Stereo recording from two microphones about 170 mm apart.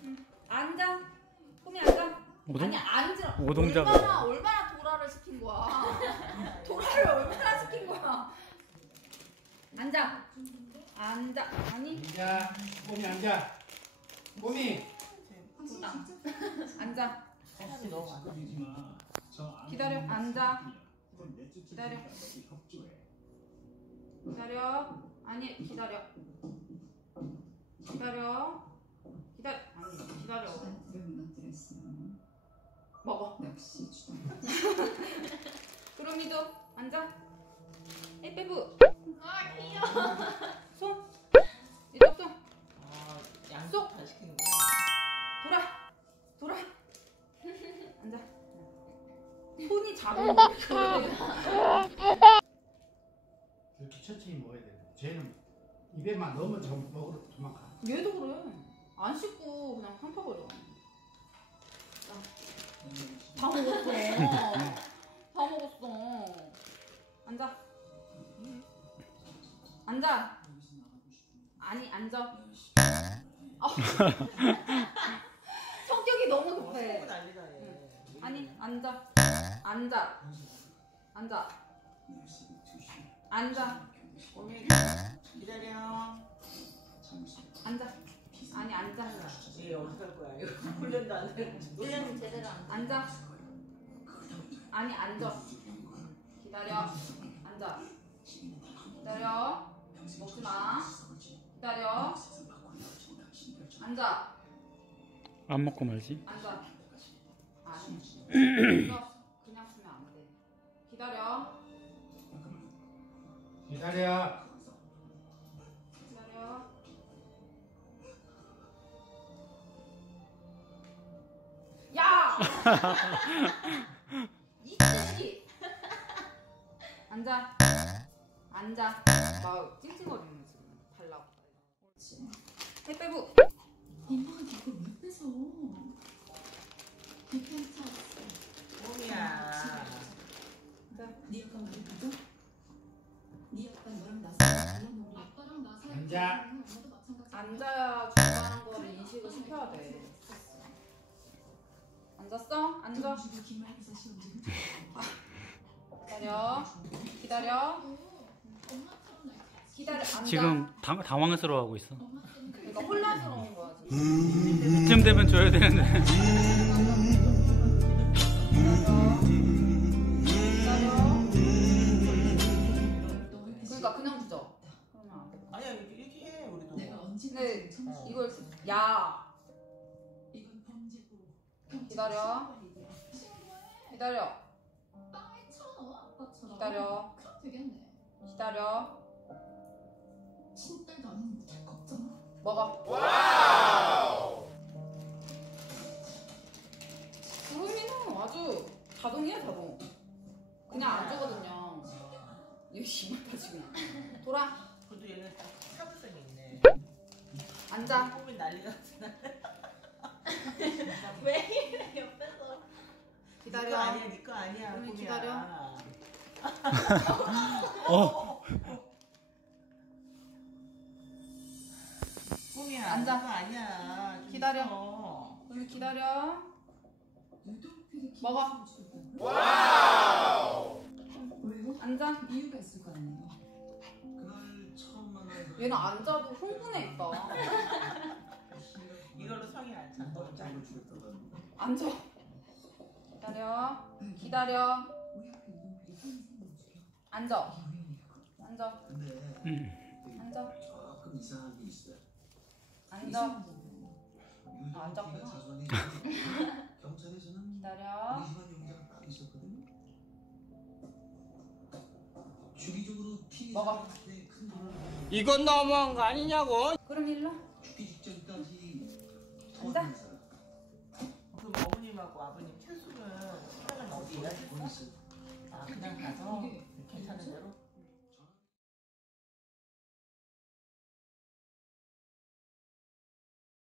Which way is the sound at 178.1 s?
25° right (ahead or behind).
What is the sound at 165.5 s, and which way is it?
Music, 10° right (ahead or behind).